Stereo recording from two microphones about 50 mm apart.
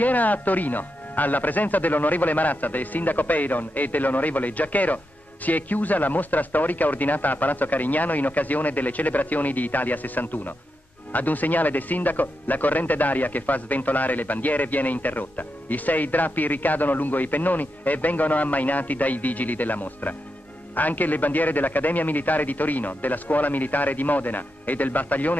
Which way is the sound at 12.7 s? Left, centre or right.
Left.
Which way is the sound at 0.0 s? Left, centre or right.
Left.